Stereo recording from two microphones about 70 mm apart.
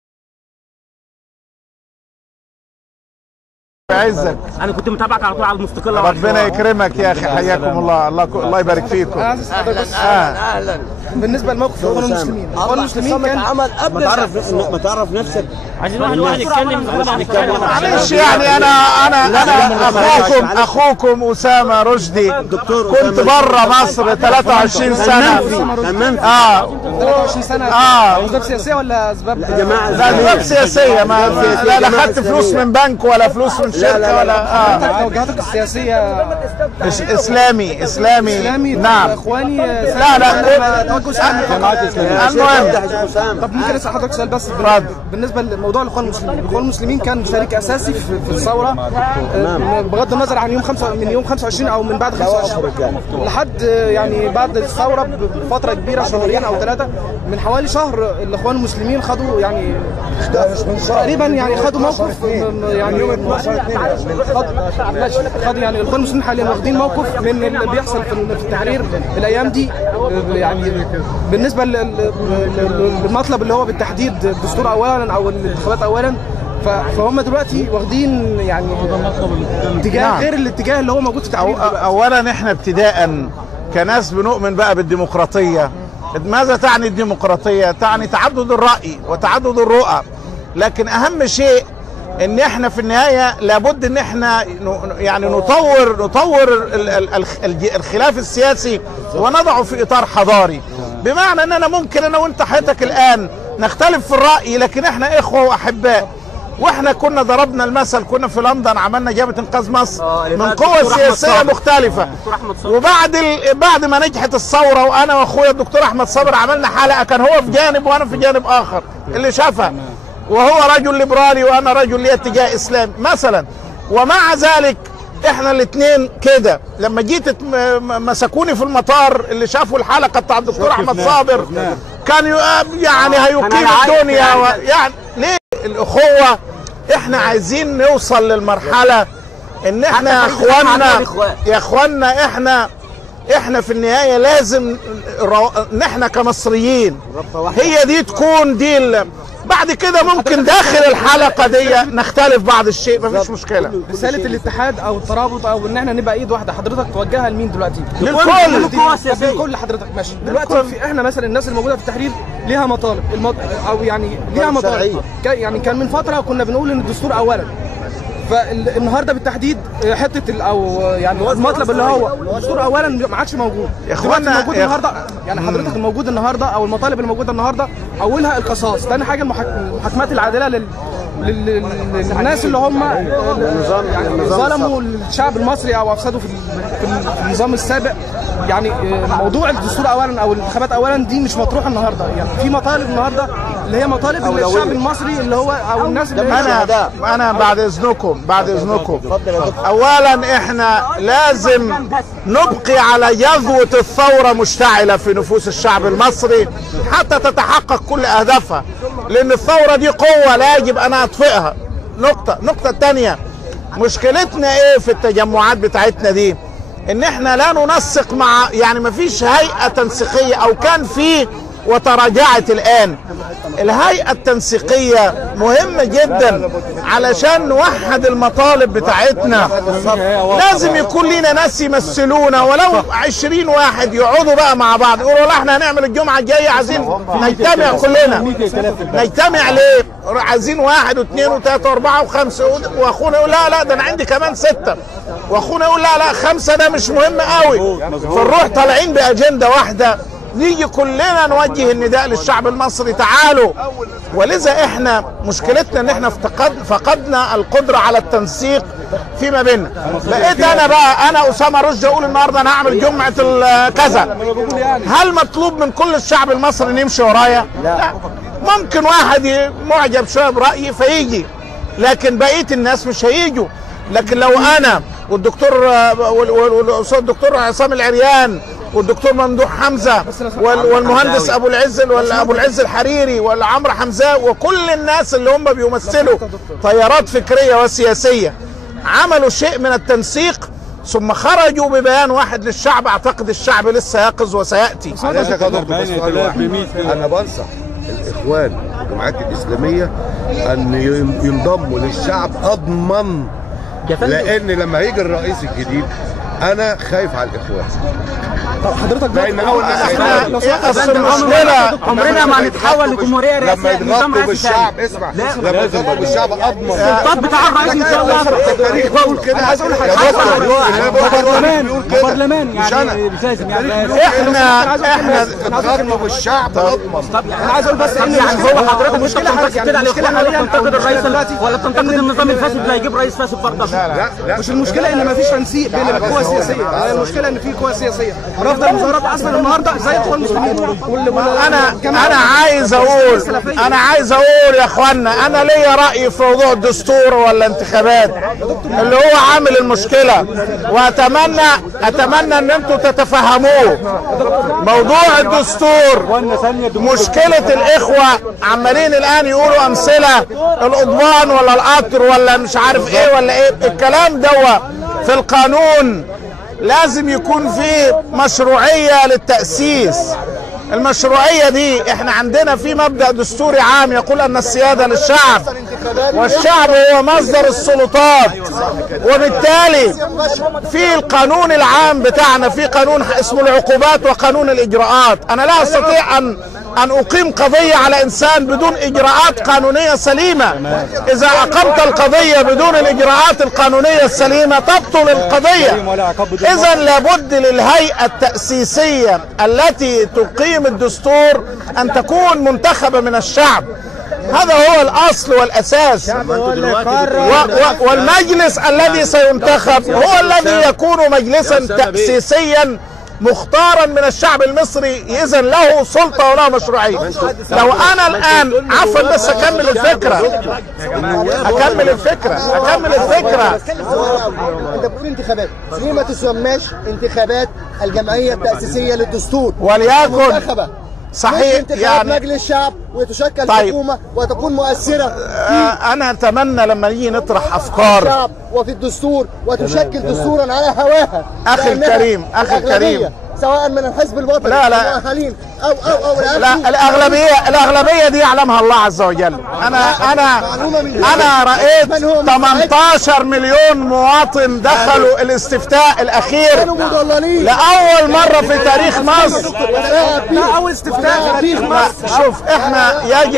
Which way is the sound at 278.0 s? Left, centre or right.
Centre.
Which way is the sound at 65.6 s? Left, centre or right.
Left.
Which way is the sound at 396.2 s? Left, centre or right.
Centre.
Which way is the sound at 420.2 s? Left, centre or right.
Left.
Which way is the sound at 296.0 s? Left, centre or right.
Left.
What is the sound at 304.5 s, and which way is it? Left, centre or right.
A man's voice, centre.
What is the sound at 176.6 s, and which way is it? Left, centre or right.
A man's voice, centre.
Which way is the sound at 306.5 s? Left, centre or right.
Centre.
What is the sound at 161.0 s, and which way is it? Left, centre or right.
Speech, centre.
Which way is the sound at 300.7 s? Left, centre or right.
Left.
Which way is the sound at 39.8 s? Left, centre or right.
Centre.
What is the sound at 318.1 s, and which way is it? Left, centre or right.
Speech, left.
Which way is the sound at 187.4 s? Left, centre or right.
Centre.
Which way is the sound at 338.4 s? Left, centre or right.
Centre.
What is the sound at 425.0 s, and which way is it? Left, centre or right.
Speech, right.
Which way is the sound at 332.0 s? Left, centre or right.
Left.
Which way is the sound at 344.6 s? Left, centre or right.
Centre.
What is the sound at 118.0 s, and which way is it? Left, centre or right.
A man's voice, centre.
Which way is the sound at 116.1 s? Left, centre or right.
Centre.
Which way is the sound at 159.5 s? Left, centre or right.
Centre.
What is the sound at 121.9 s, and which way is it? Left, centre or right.
A man's voice, centre.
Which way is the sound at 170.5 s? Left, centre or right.
Left.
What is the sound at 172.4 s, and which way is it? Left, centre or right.
A man's voice, left.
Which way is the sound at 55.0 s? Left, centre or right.
Left.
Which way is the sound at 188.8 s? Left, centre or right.
Centre.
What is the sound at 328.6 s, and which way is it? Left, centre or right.
Speech, left.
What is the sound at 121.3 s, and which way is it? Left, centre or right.
A man's voice, centre.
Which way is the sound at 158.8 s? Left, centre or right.
Left.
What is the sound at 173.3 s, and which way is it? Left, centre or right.
A man's voice, centre.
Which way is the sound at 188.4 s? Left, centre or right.
Left.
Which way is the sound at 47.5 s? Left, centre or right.
Left.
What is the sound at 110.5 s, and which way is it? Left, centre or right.
A man's voice, centre.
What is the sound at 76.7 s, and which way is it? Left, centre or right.
Speech, centre.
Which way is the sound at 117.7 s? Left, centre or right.
Right.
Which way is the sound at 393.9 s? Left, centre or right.
Centre.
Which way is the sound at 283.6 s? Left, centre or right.
Centre.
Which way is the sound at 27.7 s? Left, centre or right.
Centre.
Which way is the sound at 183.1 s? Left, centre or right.
Left.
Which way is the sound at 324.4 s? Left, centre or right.
Centre.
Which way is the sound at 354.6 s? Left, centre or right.
Centre.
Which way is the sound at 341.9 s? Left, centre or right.
Centre.